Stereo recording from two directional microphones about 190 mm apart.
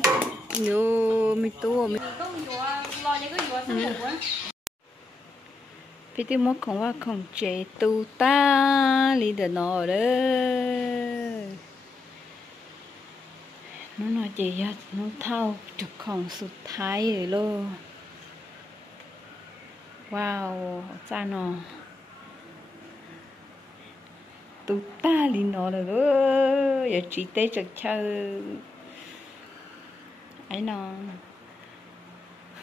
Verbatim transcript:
Yo mi tu mi. Bây giờ mất không qua không chế tu ta đi được nó đó. Nó nói gì vậy? Nó thao chụp không sụt thái rồi luôn. Wow, sao nó tu ta đi nó rồi đó. Giờ chỉ tế trực chơi ấy nó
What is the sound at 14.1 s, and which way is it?
Speech, 10° right (ahead or behind).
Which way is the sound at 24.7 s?
10° right (ahead or behind).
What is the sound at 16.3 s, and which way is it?
Speech, 20° right (ahead or behind).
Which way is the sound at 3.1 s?
Centre (ahead or behind).